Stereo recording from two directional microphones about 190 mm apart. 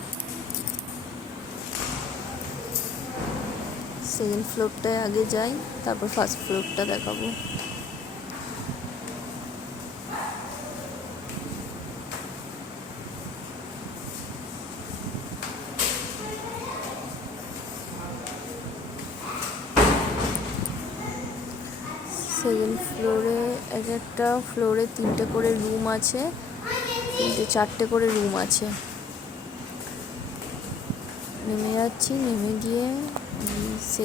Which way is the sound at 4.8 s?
20° left (ahead or behind).